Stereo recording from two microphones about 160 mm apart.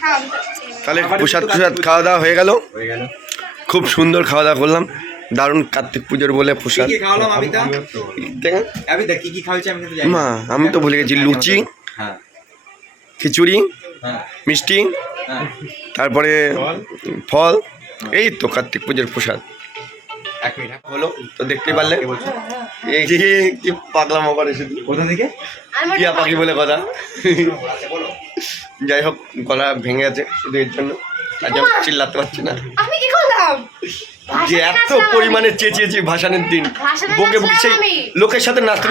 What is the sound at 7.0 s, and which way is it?
Speech, 90° left.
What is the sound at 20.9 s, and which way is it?
Speech, 5° left (ahead or behind).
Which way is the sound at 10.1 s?
10° left (ahead or behind).